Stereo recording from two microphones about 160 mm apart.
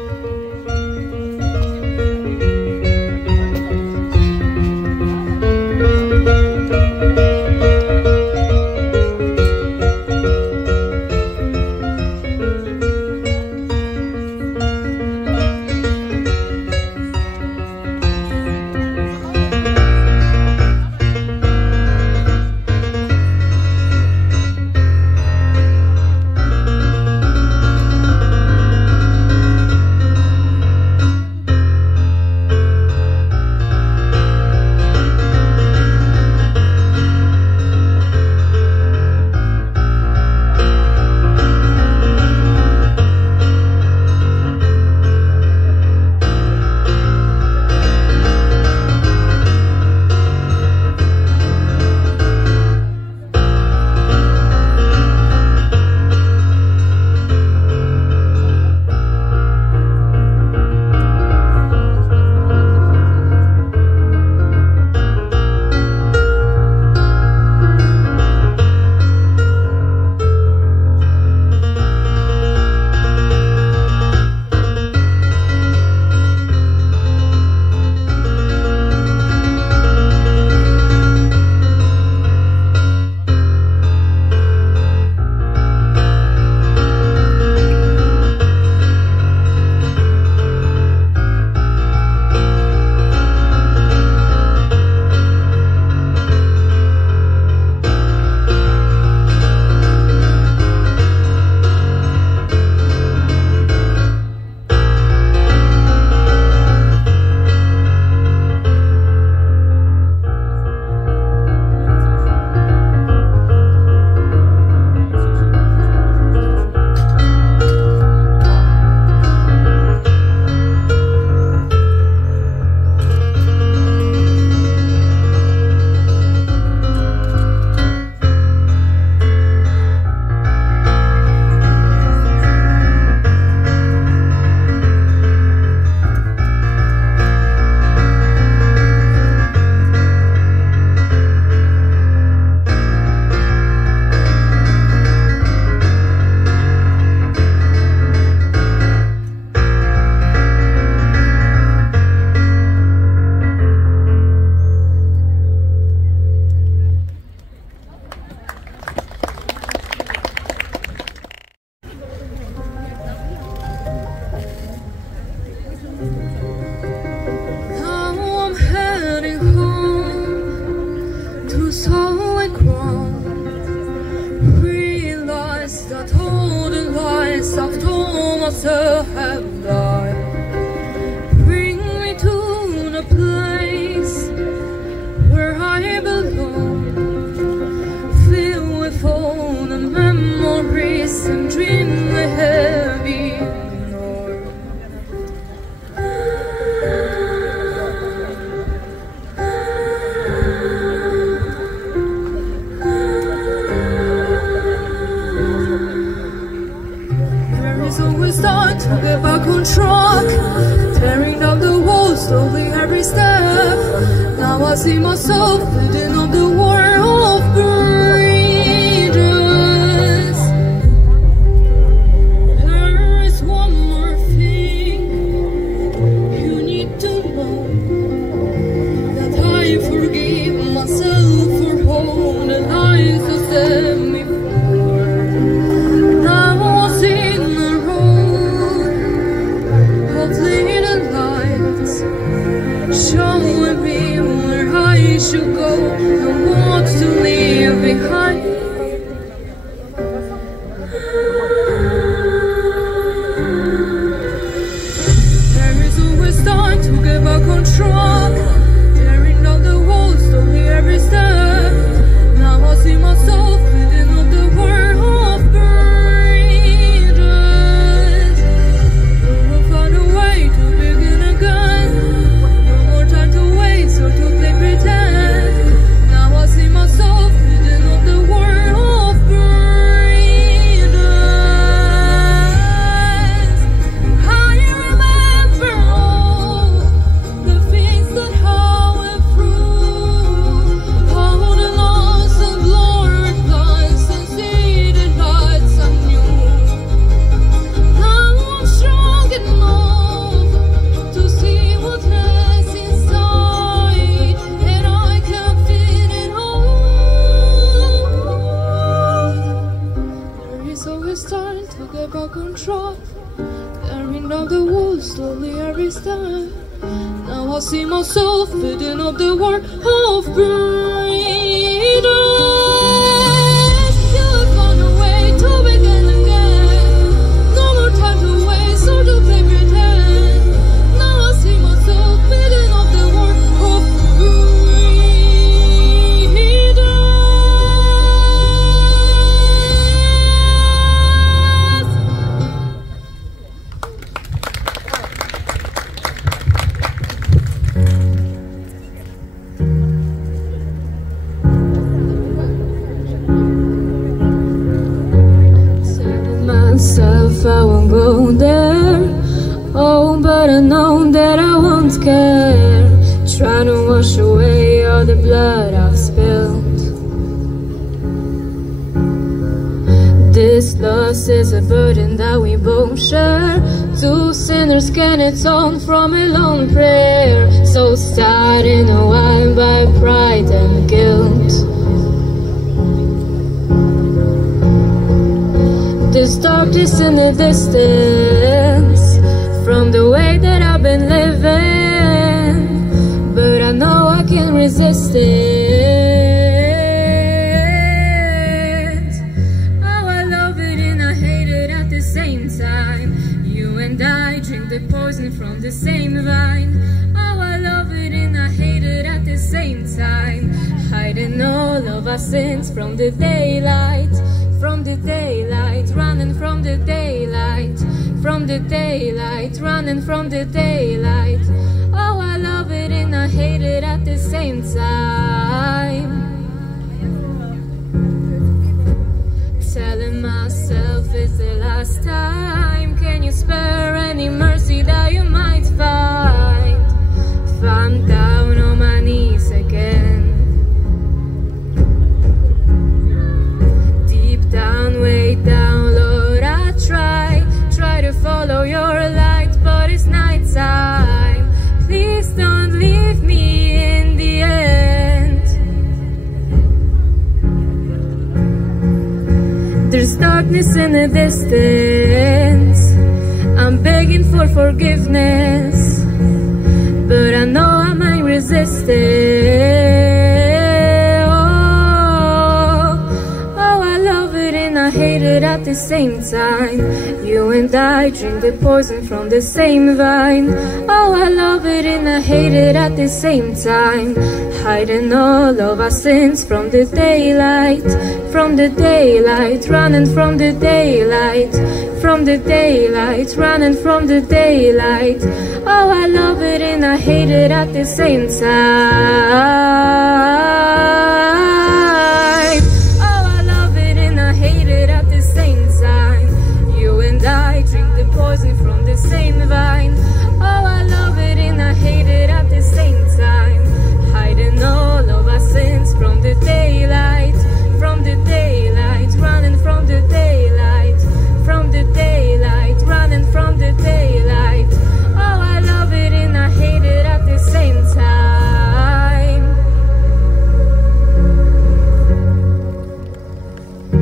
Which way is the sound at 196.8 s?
Centre (ahead or behind).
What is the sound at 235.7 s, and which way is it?
Music, 15° left (ahead or behind).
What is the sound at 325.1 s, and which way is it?
Music, 5° right (ahead or behind).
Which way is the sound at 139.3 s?
10° right (ahead or behind).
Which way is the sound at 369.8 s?
5° right (ahead or behind).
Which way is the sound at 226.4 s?
40° left (ahead or behind).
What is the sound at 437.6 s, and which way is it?
Music, 10° right (ahead or behind).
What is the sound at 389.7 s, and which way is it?
Music, 5° left (ahead or behind).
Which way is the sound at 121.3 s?
20° right (ahead or behind).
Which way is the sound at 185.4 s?
5° right (ahead or behind).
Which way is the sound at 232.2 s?
40° left (ahead or behind).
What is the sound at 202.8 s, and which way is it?
Music, 5° right (ahead or behind).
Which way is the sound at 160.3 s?
65° left (ahead or behind).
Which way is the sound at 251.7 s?
Centre (ahead or behind).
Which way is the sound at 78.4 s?
5° right (ahead or behind).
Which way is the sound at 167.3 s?
Centre (ahead or behind).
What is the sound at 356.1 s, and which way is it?
Music, 5° right (ahead or behind).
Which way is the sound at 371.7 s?
Centre (ahead or behind).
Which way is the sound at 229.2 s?
45° left (ahead or behind).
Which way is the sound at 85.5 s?
5° right (ahead or behind).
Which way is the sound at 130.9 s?
5° right (ahead or behind).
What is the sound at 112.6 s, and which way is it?
Music, 10° right (ahead or behind).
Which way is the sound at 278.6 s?
5° right (ahead or behind).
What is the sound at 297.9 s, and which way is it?
Music, centre (ahead or behind).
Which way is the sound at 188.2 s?
5° right (ahead or behind).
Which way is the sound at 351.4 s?
10° right (ahead or behind).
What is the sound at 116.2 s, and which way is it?
Music, 5° right (ahead or behind).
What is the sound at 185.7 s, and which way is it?
Music, 5° right (ahead or behind).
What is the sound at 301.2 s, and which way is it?
Music, 5° right (ahead or behind).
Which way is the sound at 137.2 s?
10° right (ahead or behind).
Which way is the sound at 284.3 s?
5° right (ahead or behind).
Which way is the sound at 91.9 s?
5° right (ahead or behind).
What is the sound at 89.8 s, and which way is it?
Music, 5° right (ahead or behind).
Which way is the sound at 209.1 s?
20° left (ahead or behind).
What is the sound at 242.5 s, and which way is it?
Music, 5° right (ahead or behind).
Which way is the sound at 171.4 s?
5° right (ahead or behind).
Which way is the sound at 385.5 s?
25° left (ahead or behind).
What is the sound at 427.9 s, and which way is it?
Music, centre (ahead or behind).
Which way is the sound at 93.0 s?
5° right (ahead or behind).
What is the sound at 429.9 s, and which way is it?
Music, centre (ahead or behind).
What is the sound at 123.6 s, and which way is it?
Music, 10° right (ahead or behind).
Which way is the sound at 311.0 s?
5° right (ahead or behind).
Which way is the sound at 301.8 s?
Centre (ahead or behind).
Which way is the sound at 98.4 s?
5° right (ahead or behind).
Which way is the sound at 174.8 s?
5° right (ahead or behind).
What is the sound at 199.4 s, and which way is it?
Music, 5° right (ahead or behind).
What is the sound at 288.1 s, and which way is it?
Music, 10° right (ahead or behind).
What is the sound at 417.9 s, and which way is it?
Music, centre (ahead or behind).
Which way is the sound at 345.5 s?
10° right (ahead or behind).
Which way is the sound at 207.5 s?
15° left (ahead or behind).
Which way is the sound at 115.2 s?
10° right (ahead or behind).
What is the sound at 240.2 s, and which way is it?
Music, 5° right (ahead or behind).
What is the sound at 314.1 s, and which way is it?
Music, 5° right (ahead or behind).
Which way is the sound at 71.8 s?
5° right (ahead or behind).